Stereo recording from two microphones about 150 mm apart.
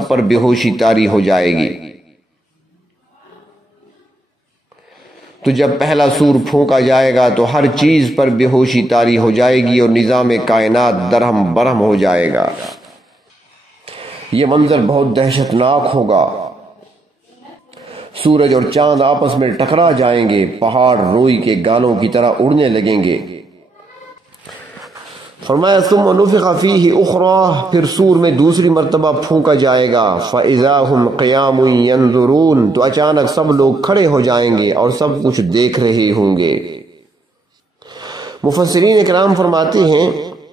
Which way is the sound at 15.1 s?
40° right (ahead or behind).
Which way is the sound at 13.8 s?
40° right (ahead or behind).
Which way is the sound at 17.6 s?
40° right (ahead or behind).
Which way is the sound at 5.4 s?
Centre (ahead or behind).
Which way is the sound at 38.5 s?
25° right (ahead or behind).